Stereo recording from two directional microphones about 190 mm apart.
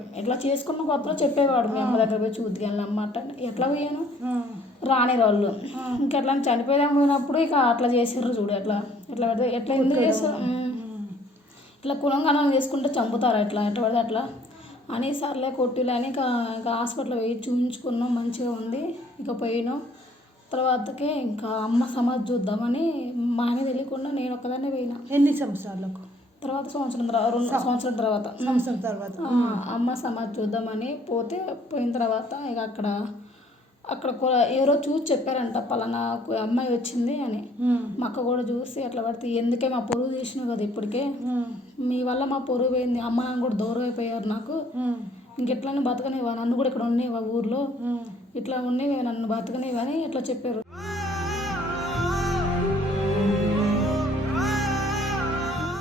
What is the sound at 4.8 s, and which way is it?
A woman's voice, 30° left (ahead or behind).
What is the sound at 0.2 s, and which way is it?
A woman's voice, 35° left (ahead or behind).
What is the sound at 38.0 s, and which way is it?
Speech, 35° left (ahead or behind).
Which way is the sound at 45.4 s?
35° left (ahead or behind).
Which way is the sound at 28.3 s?
10° right (ahead or behind).